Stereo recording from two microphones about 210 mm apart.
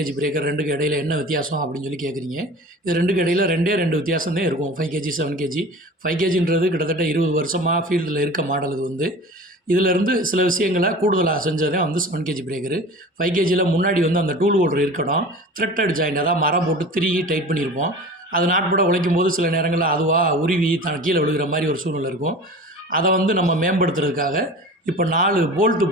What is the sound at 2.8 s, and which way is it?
Speech, 40° right (ahead or behind).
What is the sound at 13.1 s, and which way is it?
Speech, 40° right (ahead or behind).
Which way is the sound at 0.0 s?
45° right (ahead or behind).